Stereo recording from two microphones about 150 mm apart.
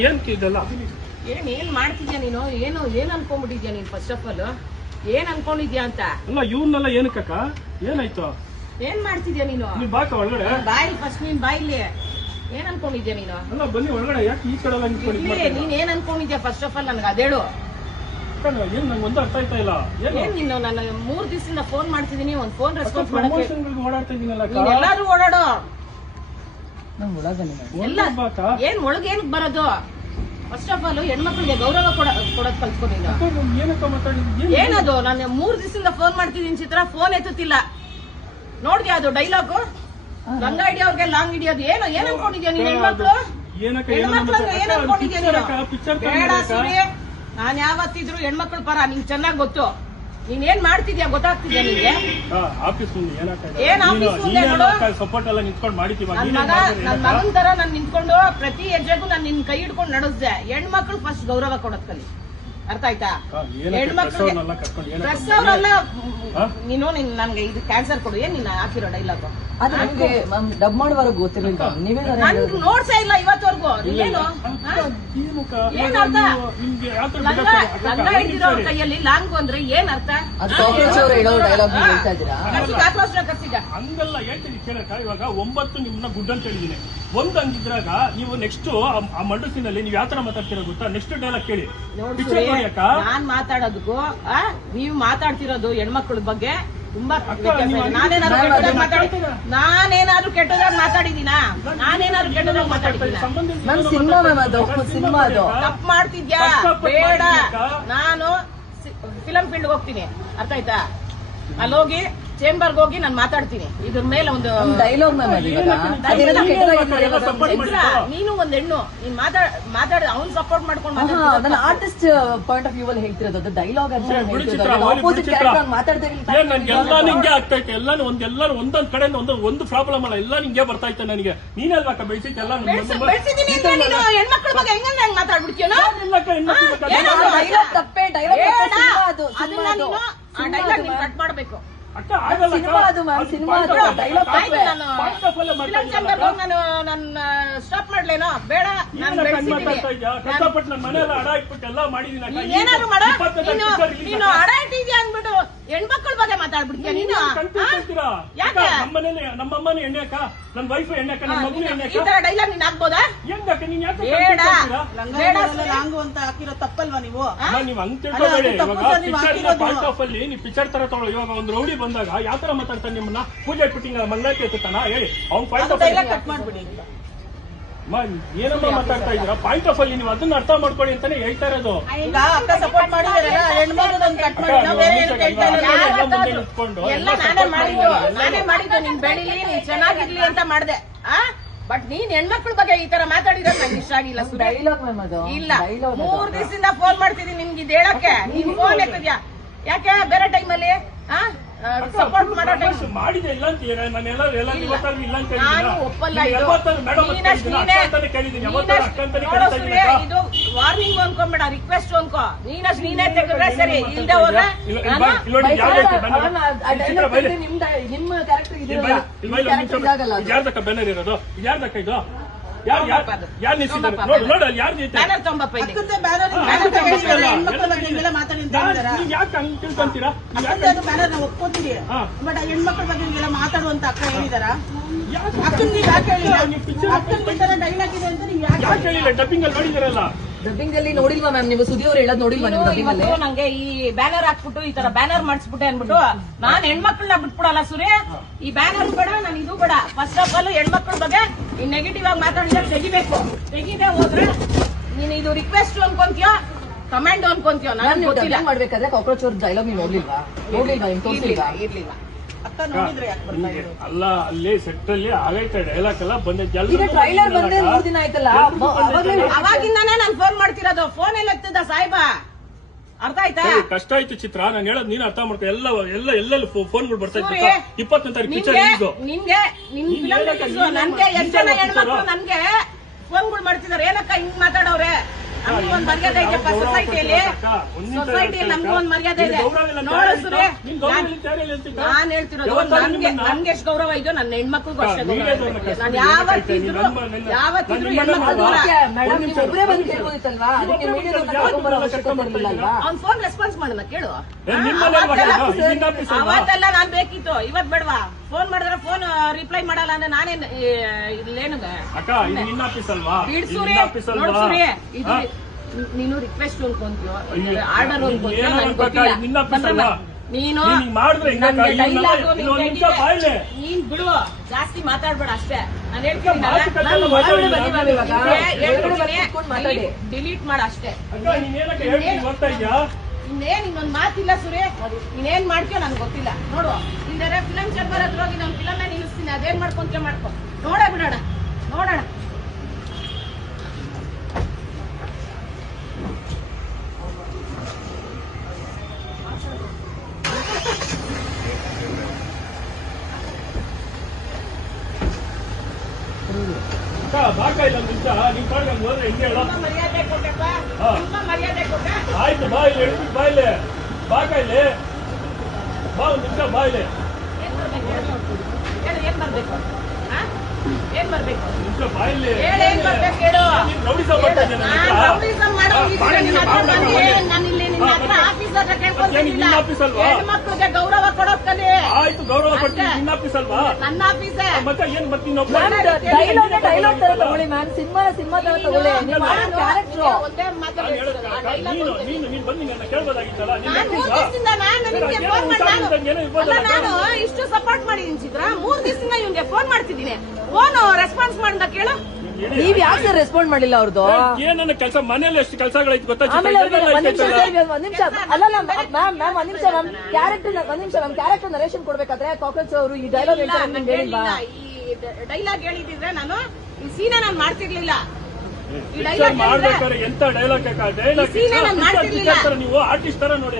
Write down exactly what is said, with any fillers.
ಏನ್ ಇದಲ್ಲ ಏನ್ ಏನ್ ಮಾಡ್ತಿದ್ಯಾ ನೀನು? ಏನು ಏನ್ ಅನ್ಕೊಂಡ್ಬಿಟ್ಟಿದ್ಯಾ ನೀನ್? ಫಸ್ಟ್ ಆಫ್ ಆಲ್ ಏನ್ ಅನ್ಕೊಂಡಿದ್ಯಾ ಅಂತ ಅಲ್ಲ. ಇವನ್ನೆಲ್ಲ ಏನಕ್ಕಕ್ಕ? ಏನಾಯ್ತು? ಏನ್ ಮಾಡ್ತಿದ್ಯಾ ನೀನು? ನೀನ್ ಬಾಕ ಒಳಗಡೆ ಬಾಯಿ ಫಸ್ಟ್. ನೀನ್ ಬಾಯಿಲಿ ಏನ್ ಅನ್ಕೊಂಡಿದ್ಯಾ ನೀನು? ಅಲ್ಲ ಬನ್ನಿ ಒಳಗಡೆ. ಯಾಕೆ ಈ ಕಡೆ ನೀನ್ ಏನ್ ಅನ್ಕೊಂಡಿದ್ಯಾ ಫಸ್ಟ್ ಆಫ್ ಆಲ್ ನನಗೆ ಅದೇಳು. ಏನ್ ನಂಗೆ ಒಂದು ಅರ್ಥ ಆಯ್ತಾ ಇಲ್ಲ. ಏನ್ ನೀನು? ನಾನು ಮೂರ್ ದಿವಸದಿಂದ ಫೋನ್ ಮಾಡ್ತಿದೀನಿ, ಒಂದ್ ಫೋನ್ ರೆಸ್ಪಾನ್ಸ್ ಮಾಡಕ್ಕೆ ಓಡಾಡ್ತಾ ಇದೀನಲ್ಲ. ಎಲ್ಲಾರು ಓಡಾಡೋ ಏನ್ ಒಳಗೆ ಏನಕ್ ಬರೋದು? ಫಸ್ಟ್ ಆಫ್ ಆಲ್ ಹೆಣ್ಮಕ್ಳಿಗೆ ಗೌರವ ಕೊಡೋದ್ ಕಲ್ತ್ಕೊಂಡಿಲ್ಲ. ಏನದು? ನಾನು ಮೂರ್ ದಿವಸದಿಂದ ಫೋನ್ ಮಾಡ್ತಿದ್ದೀನಿ ಚಿತ್ರ, ಫೋನ್ ಎತ್ತುತ್ತಿಲ್ಲ. ನೋಡ್ದ್ಯಾ ಅದು ಡೈಲಾಗು? ಲಂಗ ಹಿಡಿಯೋರ್ಗೆ ಲಾಂಗ್ ಹಿಡಿಯೋದು. ಏನು ಏನ್ ಅನ್ಕೊಂಡಿದ್ಯಾ ನೀನ್? ಹೆಣ್ಮಕ್ಳು ಹೆಣ್ಮಕ್ಳಂದ್ರೆ ಏನ್ ಅನ್ಕೊಂಡಿದ್ಯಾ ನೀನು? ಬೇಡ ಸೂರಿ, ನಾನ್ ಯಾವತ್ತಿದ್ರು ಹೆಣ್ಮಕ್ಳ ಪರ. ನಿಂಗೆ ಚೆನ್ನಾಗ್ ಗೊತ್ತು. ನೀನ್ ಏನ್ ಮಾಡ್ತಿದ್ಯಾ ಗೊತ್ತಾಗ್ತಿದ್ಯಾ ನಿಂಗೆ? ಏನ್ ಆಫೀಸ್ ಮುಂದೆ ನೋಡು, ನನ್ ಮಗ ನನ್ ಮಗನ್ ತರ ನಾನ್ ನಿಂತ್ಕೊಂಡು ಪ್ರತಿ ಹೆಜ್ಜೆಗೂ ನಾನ್ ನಿನ್ ಕೈ ಹಿಡ್ಕೊಂಡು ನಡೆಸ್ದೆ. ಹೆಣ್ಮಕ್ಳು ಫಸ್ಟ್ ಗೌರವ ಕೊಡೋದ್ ಕಲಿ. ಅರ್ಥ ಆಯ್ತಾ? ಹೆಣ್ಮಕ್ಳಿಗೆ ಡ್ರೆಸ್ ಅವರೆಲ್ಲ ನೀನು ನನ್ಗೆ ಇದು ಕ್ಯಾನ್ಸರ್ ಕೊಡು. ಏನ್ ನೀನ್ ಹಾಕಿರೋ ಡೈಲಾಗು ಡಬ್ ಮಾಡುವವರೆಗೂ ಗೊತ್ತಿರಲಿಲ್ಲ. ನನ್ಗೆ ನೋಡ್ಸೇ ಇಲ್ಲ ಇವತ್ತವರೆಗೂ. ಏನು ಏನ್ ಅರ್ಥ? ಲಂಗ ಹಿಡಿದಿರೋ ಕೈಯಲ್ಲಿ ಲಾಂಗು ಅಂದ್ರೆ ಏನ್ ಅರ್ಥ? ಕಾಕ್ರೋಚ್ ಕರ್ಸಿದ್ದ ಹಂಗಲ್ಲ ಹೇಳ್ತೀನಿ ಕೇಳಕ. ಇವಾಗ ಒಂಬತ್ತು ನಿಮ್ನ ಗುಡ್ ಅಂತ ಹೇಳಿದೀನಿ. ಒಂದ್ ಹಂಗಿದ್ರಾಗ ನೀವು ನೆಕ್ಸ್ಟ್ ಆ ಮಂಡಸಿನಲ್ಲಿ ನೀವು ಯಾವ ತರ ಮಾತಾಡ್ತೀರಾ ಗೊತ್ತಾ? ನೆಕ್ಸ್ಟ್ ಡೈಲಾಗ್ ಕೇಳಿ. ನಾನ್ ಮಾತಾಡೋದಕ್ಕೂ ನೀವು ಮಾತಾಡ್ತಿರೋದು ಹೆಣ್ಮಕ್ಳ ಬಗ್ಗೆ ತುಂಬಾ ನಾನೇನಾದ್ರು ನಾನೇನಾದ್ರು ಕೆಟ್ಟದಾಗ ಮಾತಾಡಿದೀನಾ? ನಾನೇನಾದ್ರು ಕೆಟ್ಟದಾಗ ಮಾತಾಡಿದೀನಾ? ತಪ್ಪು ಮಾಡ್ತಿದ್ಯಾ? ಬೇಡ, ನಾನು ಫಿಲಂ ಫೀಲ್ಡ್ ಹೋಗ್ತೀನಿ. ಅರ್ಥ ಆಯ್ತಾ? ಅಲ್ಲೋಗಿ ಚೇಂಬರ್ಗೆ ಹೋಗಿ ನಾನು ಮಾತಾಡ್ತೀನಿ. ಇದ್ರ ಮೇಲೆ ಒಂದು ಡೈಲಾಗ್. ನೀನು ಒಂದ್ ಹೆಣ್ಣು, ನೀನ್ ಮಾತಾಡ ಮಾತಾಡ ಅವ್ನ್ ಸಪೋರ್ಟ್ ಮಾಡ್ಕೊಂಡು ಆರ್ಟಿಸ್ಟ್ ಪಾಯಿಂಟ್ ಆಫ್ ವ್ಯೂ ಅಲ್ಲಿ ಹೇಳ್ತಿರೋದು ಡೈಲಾಗ್ ಅಂತ ಮಾತಾಡ್ತಾ ಎಲ್ಲಾನು ಒಂದ್ ಎಲ್ಲಾರು ಒಂದೊಂದ್ ಕಡೆ ಒಂದು ಒಂದು ಪ್ರಾಬ್ಲಮ್ ಅಲ್ಲ. ಎಲ್ಲ ನಿಂಗೆ ಬರ್ತಾ ಇತ್ತು ನನಗೆ. ನೀನಲ್ವಾ ಬೆಳೆಸಿದ್ದೆ ಎಲ್ಲ ಹೆಣ್ಮಕ್ಳ ಬಗ್ಗೆ ಹೆಂಗ ಹೆಂಗ್ ಮಾತಾಡ್ಬಿಡ್ತೀಯ? ತಪ್ಪೇ ಡೈಲಾಗ್ ಕಟ್ ಮಾಡ್ಬೇಕು. ನಾನು ಸ್ಟಾಪ್ ಮಾಡ್ಲೇನೋ? ಬೇಡ, ಏನಾದ್ರು ಮಾಡ. ನೀನು ಅಡ ಇಟ್ಟಿದ್ಯಾ ಅಂದ್ಬಿಟ್ಟು ಹೆಣ್ಮಕ್ಳ ಬಗ್ಗೆ ಮಾತಾಡ್ಬಿಡ್ತೀಯ ನೀನು. ಯಾಕೆ ನಮ್ಮಮ್ಮನ ಎಣ್ಣೆಕ, ನನ್ ವೈಫ್ ಎಣ್ಣೆಕ, ನನ್ನ ಮಗು ಎಣ್ಣೆಕ, ಈ ತರ ಡೈಲಾಗ್ ನೀನ್ ಹಾಕ್ಬೋದಾ? ಬೇಡ, ಲಾಂಗು ಅಂತ ಹಾಕಿರೋ ತಪ್ಪಲ್ವಾ ನೀವು? ನೀವ್ ಹಂಗ್ ತಿಳ್ಕೊಬೇಡಿ. ಪಾಯಿಂಟ್ ಆಫ್ ಅಲ್ಲಿ ನೀವು ಪಿಕ್ಚರ್ ತರ ತಗೊಳ್ಳಿ. ಇವಾಗ ಒಂದು ರೌಡಿ ಬಂದಾಗ ಯಾವ ತರ ಮಾತಾಡ್ತಾನೆ ನಿಮ್ಮನ್ನ? ಪೂಜೆ ಇಟ್ಬಿಟ್ಟಿಂಗ ಮಂಗಳಾರತಿ ಎತ್ತಾನ ಹೇಳಿ. ಅವ್ನ್ ಪಾಯಿಂಟ್ ಆಫ್ ಕಟ್ ಮಾಡ್ಬಿಡಿ. ಏನಮ್ಮ ಮಾತಾಡ್ತಾ ಇದ್ದೀರಾ? ಪಾಯಿಂಟ್ ಆಫ್ ಅಲ್ಲಿ ನೀವು ಅದನ್ನ ಅರ್ಥ ಮಾಡ್ಕೊಳ್ಳಿ ಅಂತಾನೆ ಹೇಳ್ತಾ ಇರೋದು. ಸಪೋರ್ಟ್ ಮಾಡಿದಾರಲ್ಲ ಎಲ್ಲ ನಾನೇ ಮಾಡಿದ್ದು ನಾನೇ ಮಾಡಿದ್ದು ನೀನ್ ಬೆಳಿಲಿ, ನೀನ್ ಚೆನ್ನಾಗಿರ್ಲಿ ಅಂತ ಮಾಡ್ದೆ. ಬಟ್ ನೀನ್ ಹೆಣ್ಮಕ್ಳ ಬಗ್ಗೆ ಈ ತರ ಮಾತಾಡಿದ್ರೆ ನಂಗೆ ಇಷ್ಟ ಆಗಿಲ್ಲ. ಇಲ್ಲ, ಮೂರ್ ದಿವಸದಿಂದ ಫೋನ್ ಮಾಡ್ತಿದ್ದೀನಿ ನಿಮ್ಗೆ ಇದು ಹೇಳಕ್ಕೆ. ನೀನ್ ಫೋನ್ ಎತ್ತಿದ್ಯಾ ಯಾಕೆ? ಬೇರೆ ಟೈಮಲ್ಲಿ ಸಪೋರ್ಟ್ ಮಾಡೋ ಟೈಮ್ ಮಾಡಿದೆ ಇಲ್ಲ ಅಂತ ನಾನು ಒಪ್ಪಲ್ಲ. ಇದು ವಾರ್ನಿಂಗ್ ಅನ್ಕೊಂಬೇಡ, ರಿಕ್ವೆಸ್ಟ್ ಅನ್ಕೋ. ನೀನಷ್ಟು ನೀನೇ ತೆಗೆದ್ರೆ ಸರಿ, ಇಲ್ದೆ ಹೋದ್ರೆ ನಿಮ್ ಕ್ಯಾರೆಕ್ಟರ್ ಇದಾಗಲ್ಲ. ಯಾರ್ದಕ್ಕ ಬ್ಯಾನರ್ ಇರೋದು? ಯಾರ್ದಕ್ಕ ಇದು? ಯಾರು ನಿಲ್ಸಿದ್ದಾರೆ ನೋಡಿ ಯಾರು ಯಾಕೆ ಹಂಗ್ ತಿಳ್ಕೊಂತೀರಾ ಒಪ್ಕೋತೀರಿ ಬಟ್ ಹೆಣ್ಮಕ್ಳ ಬಗ್ಗೆ ನೀವೆಲ್ಲ ಮಾತಾಡುವಂತ ಅಕ್ಕ ಹೇಳಿದಾರ ಅಕ್ಕನ್ ನೀವ್ ಯಾಕೆ ಹೇಳಿಲ್ಲ ಅಕ್ಕನ್ ಬಿಟ್ಟರೆ ಡೈಲ್ ಆಗಿದೆ ಅಂತ ನೀವ್ ಯಾಕೆ ಹೇಳಿಲ್ಲ ಡಬ್ಬಿಂಗ್ ಅಲ್ಲಿ ನೋಡಿದಾರಲ್ಲ ಡಬ್ಬಿಂಗ್ ಅಲ್ಲಿ ನೋಡಿಲ್ವಾ ಮ್ಯಾಮ್ ನೀವು ಸುದ್ದಿ ಅವ್ರು ಹೇಳೋದು ನೋಡಿಲ್ವಾ ನೀವು ಡಬ್ಬಿಂಗ್ ಅಲ್ಲಿ ನಂಗೆ ಈ ಬ್ಯಾನರ್ ಹಾಕ್ಬಿಟ್ಟು ಈ ತರ ಬ್ಯಾನರ್ ಮಾಡಿಸ್ಬಿಟ್ಟೆ ಅನ್ಬಿಟ್ಟು ನಾನ್ ಹೆಣ್ಮಕ್ಳನ್ನ ಬಿಟ್ಬಿಡಲ್ಲ ಸುರೇ ಈ ಬ್ಯಾನರ್ ಬೇಡ ನಾನು ಇದು ಬೇಡ ಫಸ್ಟ್ ಆಫ್ ಆಲ್ ಹೆಣ್ಮಕ್ಳ ಬಗ್ಗೆ ಈ ನೆಗೆಟಿವ್ ಆಗಿ ಮಾತಾಡಿದ್ರೆ ತೆಗಿಬೇಕು ತೆಗಿದೇ ಹೋದ್ರೆ ನೀನ್ ಇದು ರಿಕ್ವೆಸ್ಟ್ ಅನ್ಕೊಂತೀಯೋ ಕಮೆಂಟ್ ಅನ್ಕೊಂತೀಯೋ ನಾನು ಗೊತ್ತಿಲ್ಲ ಮಾಡ್ಬೇಕಾದ್ರೆ ಕಾಕ್ರೋಚ್ ಅವ್ರ ಡೈಲಾಗ್ ನೀವು ನೋಡ್ಲಿಲ್ವಾ ನೋಡ್ಲಿಲ್ವಾ ನಿಮ್ ತೋರಿಸಿಲ್ವಾ ಇರ್ಲಿಲ್ಲ ಅಲ್ಲ ಅಲ್ಲಿ ಸೆಟ್ ಅಲ್ಲಿ ಆಗೈತೆ ಡೈಲಾಗ್ ಎಲ್ಲ ಬಂದಿದ್ದ ಟ್ರೈಲರ್ ಬಂದೇ ಮೂರ್ ದಿನ ಆಯ್ತಲ್ಲ ಅವಾಗಿಂದಾನೇ ನಾನು ಫೋನ್ ಮಾಡ್ತಿರೋದು ಫೋನ್ ಎಲ್ಲ ಎತ್ತದ ಸಾಹೇಬ ಅರ್ಥ ಆಯ್ತಾ ಕಷ್ಟ ಆಯ್ತು ಚಿತ್ರ ನಾನು ಹೇಳೋದು ನೀನ್ ಅರ್ಥ ಮಾಡ್ಕೊ ಎಲ್ಲ ಎಲ್ಲ ಎಲ್ಲೆಲ್ಲ ಫೋನ್ಗಳು ಬರ್ತಾ ಇತ್ತು ಇಪ್ಪತ್ತನೇ ತಾರೀಕು ಪಿಕ್ಚರ್ ನಿಮ್ಗೆ ನಿಮ್ ನನ್ಗೆ ಎಷ್ಟು ಜನ ಹೆಣ್ಮಕ್ಳು ನನ್ಗೆ ಫೋನ್ಗಳು ಮಾಡ್ತಿದಾರೆ ಏನಕ್ಕ ಹಿಂಗ್ ಮಾತಾಡೋರೆ ನಮ್ಗೂ ಒಂದ್ ಮರ್ಯಾದೆ ಇದೆಯಪ್ಪ ಸೊಸೈಟಿಯಲ್ಲಿ ಸೊಸೈಟಿಯಲ್ಲಿ ನಮ್ಗೂ ಒಂದ್ ಮರ್ಯಾದೆ ಇದೆ ನೋಡಿಸ್ರೆ ನಾನ್ ಹೇಳ್ತಿರೋದು ನನ್ಗೆ ನನ್ಗೆ ಎಷ್ಟು ಗೌರವ ಇದೆಯೋ ನನ್ನ ಹೆಣ್ಮಕ್ಳಿಗೂ ಅಷ್ಟೇ ಗೌರವ ನಾನು ಯಾವತ್ತಿದ್ರು ಯಾವತ್ತಿದ್ರು ಹೆಣ್ಮಕ್ಳು ಅವ್ನ್ ಫೋನ್ ರೆಸ್ಪಾನ್ಸ್ ಮಾಡಲ್ಲ ಕೇಳು ಅವತ್ತೆಲ್ಲ ನಾನ್ ಬೇಕಿತ್ತು ಇವತ್ ಬೇಡವಾ ಫೋನ್ ಮಾಡಿದ್ರೆ ಫೋನ್ ರಿಪ್ಲೈ ಮಾಡಲ್ಲ ಅಂದ್ರೆ ನಾನೇನ್ ಇಲ್ಲೇನು ಬಿಡ್ಸೂರಿ ಇದು ನೀನು ರಿಕ್ವೆಸ್ಟ್ ಅನ್ಕೊಂತೀಯೋ ಆರ್ಡರ್ ಅನ್ಕೊಂತೀಯೋ ನನ್ಗೆ ಗೊತ್ತಿಲ್ಲ ನೀನು ನೀನ್ ಬಿಡು ಜಾಸ್ತಿ ಮಾತಾಡ್ಬೇಡ ಅಷ್ಟೇ ನಾನು ಹೇಳ್ತೀನಿ ಡಿಲೀಟ್ ಮಾಡ ಅಷ್ಟೇ ಇನ್ನೇನ್ ಇನ್ನೊಂದ್ ಮಾತಿಲ್ಲ ಸುರೇ ನೀನೇನ್ ಮಾಡ್ತೀಯೋ ನನ್ಗೆ ಗೊತ್ತಿಲ್ಲ ನೋಡು ಇಲ್ಲರೆ ಫಿಲಂ ಚೇಂಬರ್ ಹತ್ರ ಹೋಗಿ ನಾನು ಫಿಲಮ್ ನಿಲ್ಲಿಸ್ತೀನಿ ಅದೇನ್ ಮಾಡ್ಕೊಂತ ಮಾಡ್ಕೊ ನೋಡ ಬಿಡೋಣ ನೋಡೋಣ ಮರ್ಯಾದೆ ಕೊಟ್ಟಪ್ಪ ತುಂಬಾ ಮರ್ಯಾದೆ ಕೊಟ್ಟ ಆಯ್ತು ಬಾಯಿಲೆ ಎಡ್ಬಿಟ್ಟು ಬಾಯಿಲೆ ಬಾ ಕಾಯಿಲೆ ಬಾ ಒಂದ್ ನಿಮಿಷ ಬಾಯಿಲೆ ಏನ್ ಬರ್ಬೇಕು ಏನ್ ಬರ್ಬೇಕು ನಿಮಿಷ ಬಾಯಿಲೆ ಏನ್ ಬರ್ಬೇಕು ಹೇಳು ನಾನು ಇಲ್ಲಿ ನಿಮ್ಮ ಹತ್ರ ಆಫೀಸ್ ಹತ್ರ ಕೇಳ್ಕೊಂತಿಲ್ಲ ಹೆಣ್ಮಕ್ಳಿಗೆ ಗೌರವ ಕೊಡೋದ್ ಕಲಿ ಆಯ್ತು ಗೌರವ ಕೊಡ್ತೀನಿ ನಿನ್ನ ಆಫೀಸ್ ಅಲ್ವಾ ನನ್ನ ಆಫೀಸೇ ಮತ್ತೆ ಏನ್ ಬರ್ತೀನಿ ಡೈಲಾಗ್ ಡೈಲಾಗ್ ತರ ತಗೊಳ್ಳಿ ಮ್ಯಾಮ್ ಸಿನಿಮಾ ಸಿನಿಮಾ ತರ ತಗೊಳ್ಳಿ ನೀವು ಮಾಡೋ ಕ್ಯಾರೆಕ್ಟರ್ ಒಂದೇ ಮಾತಾಡ್ತಿರೋದು ನೀನು ನೀನು ಬಂದು ನನ್ನ ಕೇಳಬಹುದಾಗಿತ್ತಲ್ಲ ನೀನು ನಾನು ನಿಮಗೆ ಫೋನ್ ಮಾಡಿ ನಾನು ಇಷ್ಟು ಸಪೋರ್ಟ್ ಮಾಡಿದ್ದೀನಿ ಚಿತ್ರ ಮೂರು ದಿವಸದಿಂದ ಇವನಿಗೆ ಫೋನ್ ಮಾಡ್ತಿದ್ದೀನಿ ಫೋನ್ ರೆಸ್ಪಾನ್ಸ್ ಮಾಡಿದ ಕೇಳು ನೀವ್ ಯಾಕೆ ರೆಸ್ಪಾಂಡ್ ಮಾಡಿಲ್ಲ ಅವ್ರದ್ದು ಏನನ್ನ ಕೆಲಸ ಮನೇಲಿ ಎಷ್ಟು ಕೆಲಸಗಳೈತಿ ಗೊತ್ತಾ ಒಂದ್ ನಿಮಿಷ ಅಲ್ಲ ಮ್ಯಾಮ್ ಮ್ಯಾಮ್ ಒಂದ್ ನಿಮಿಷ ಮ್ಯಾಮ್ ಕ್ಯಾರೆಕ್ಟರ್ ಒಂದ್ ನಿಮಿಷ ಮ್ಯಾಮ್ ಕ್ಯಾರೆಕ್ಟರ್ ನರೇಷನ್ ಕೊಡ್ಬೇಕಾದ್ರೆ ಕಾಕ್ರೋಚ್ ಅವರು ಈ ಡೈಲಾಗ್ ಹೇಳಿಲ್ವಾ ಈ ಡೈಲಾಗ್ ಹೇಳಿದ್ರೆ ನಾನು ಈ ಸೀನ್ ನಾನು ಮಾಡ್ತಿರ್ಲಿಲ್ಲ ಈ ಡೈಲಾಗ್ ಮಾಡ್ಬೇಕಾದ್ರೆ ಎಂತ ಡೈಲಾಗ್ ಡೈಲಾಗ್ ಸೀನ್ ನಾನು ಮಾಡ್ತಿರ್ಲಿಲ್ಲ ನೀವು ಆರ್ಟಿಸ್ಟ್ ತರ ನೋಡಿ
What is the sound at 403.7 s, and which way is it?
Speech, 30° left (ahead or behind).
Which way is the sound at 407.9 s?
Centre (ahead or behind).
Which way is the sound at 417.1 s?
Centre (ahead or behind).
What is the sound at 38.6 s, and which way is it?
Speech, centre (ahead or behind).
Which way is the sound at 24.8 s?
Centre (ahead or behind).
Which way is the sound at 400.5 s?
Centre (ahead or behind).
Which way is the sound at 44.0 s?
Centre (ahead or behind).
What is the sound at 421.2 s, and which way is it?
A woman's voice, centre (ahead or behind).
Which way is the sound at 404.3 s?
45° left (ahead or behind).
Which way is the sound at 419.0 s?
Centre (ahead or behind).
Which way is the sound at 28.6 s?
Centre (ahead or behind).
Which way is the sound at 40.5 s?
Centre (ahead or behind).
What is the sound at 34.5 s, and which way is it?
Speech, centre (ahead or behind).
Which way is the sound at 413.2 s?
Centre (ahead or behind).